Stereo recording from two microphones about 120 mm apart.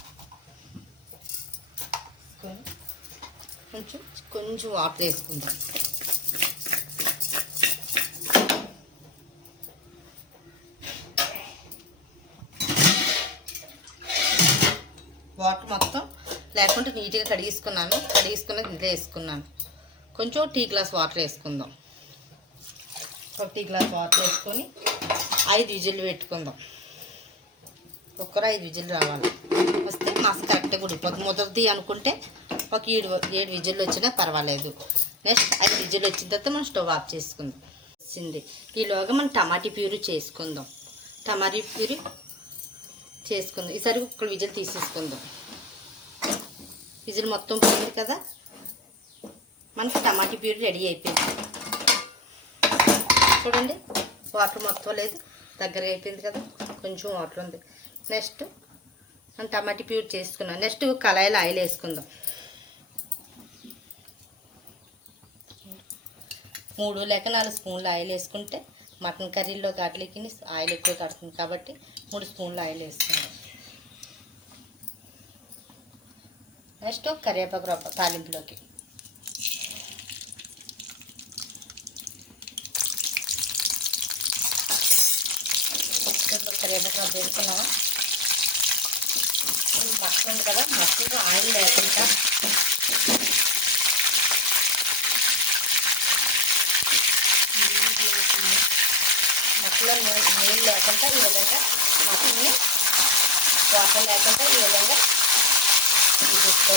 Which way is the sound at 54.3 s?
30° right (ahead or behind).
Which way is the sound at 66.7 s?
65° right (ahead or behind).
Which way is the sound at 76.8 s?
50° right (ahead or behind).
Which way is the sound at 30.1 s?
65° right (ahead or behind).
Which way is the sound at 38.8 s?
50° right (ahead or behind).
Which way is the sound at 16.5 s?
40° right (ahead or behind).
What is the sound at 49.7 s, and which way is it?
Speech, 85° right.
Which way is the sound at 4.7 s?
80° right.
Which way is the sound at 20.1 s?
50° right (ahead or behind).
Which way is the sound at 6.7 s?
50° right (ahead or behind).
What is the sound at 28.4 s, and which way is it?
A woman's voice, 40° right (ahead or behind).